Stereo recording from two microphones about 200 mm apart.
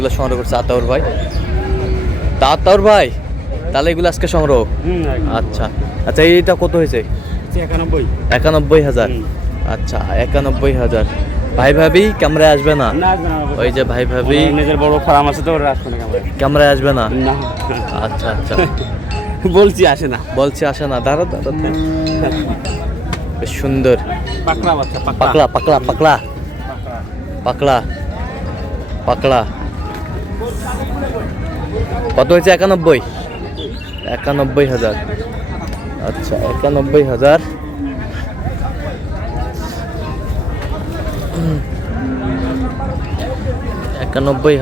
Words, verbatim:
সংগ্রহ করছে আতাউর ভাই। তা আতাউর ভাই তাহলে এগুলো আজকে সংগ্রহ? আচ্ছা আচ্ছা, এইটা কত হয়েছে? একানব্বই একানব্বই হাজার। আচ্ছা একানব্বই হাজার। ভাই ভাবি ক্যামেরায় আসবে না? ওই যে ভাই ভাবি নিজের বড় ফার্ম আছে তো, ক্যামেরায় আসবে না? আচ্ছা আচ্ছা, বলছি আসে না, বলছি আসে না। দাঁড়া দাঁড়া, বেশ সুন্দর পাকড়া বাচ্চা, পাকড়া পাকড়া পাকড়া পাকড়া পাকড়া। কত হয়েছে? একানব্বই একানব্বই হাজার। আচ্ছা একানব্বই হাজার। একানব্বই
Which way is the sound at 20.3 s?
Centre (ahead or behind).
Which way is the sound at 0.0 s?
Centre (ahead or behind).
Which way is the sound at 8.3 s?
5° left (ahead or behind).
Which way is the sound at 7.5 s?
55° right (ahead or behind).